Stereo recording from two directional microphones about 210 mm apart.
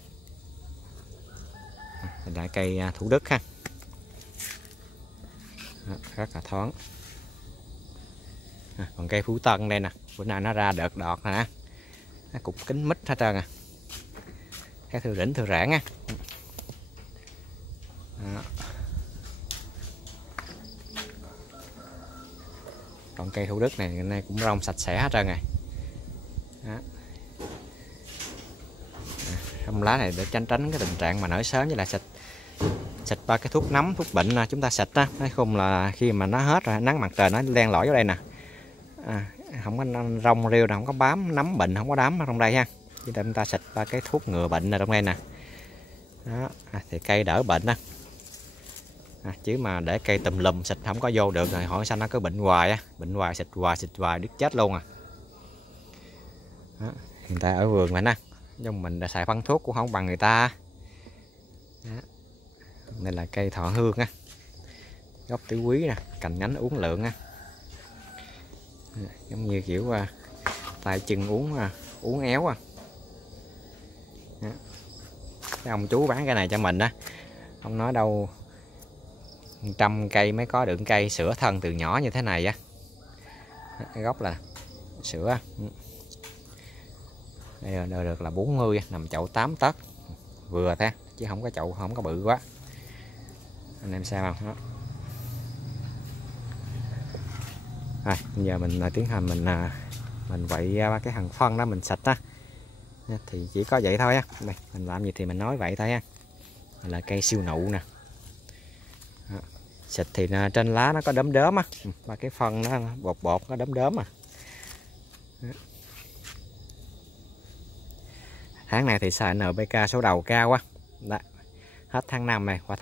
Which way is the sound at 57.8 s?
Centre (ahead or behind).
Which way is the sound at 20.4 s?
5° left (ahead or behind).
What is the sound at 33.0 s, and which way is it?
Speech, centre (ahead or behind).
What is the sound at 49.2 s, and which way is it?
Speech, centre (ahead or behind).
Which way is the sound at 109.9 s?
Centre (ahead or behind).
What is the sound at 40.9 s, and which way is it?
Speech, centre (ahead or behind).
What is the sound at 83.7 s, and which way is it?
Speech, centre (ahead or behind).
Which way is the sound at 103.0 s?
15° left (ahead or behind).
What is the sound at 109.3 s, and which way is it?
Cricket, 5° left (ahead or behind).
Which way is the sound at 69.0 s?
Centre (ahead or behind).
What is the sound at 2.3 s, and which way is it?
Speech, centre (ahead or behind).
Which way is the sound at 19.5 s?
25° left (ahead or behind).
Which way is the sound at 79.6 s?
Centre (ahead or behind).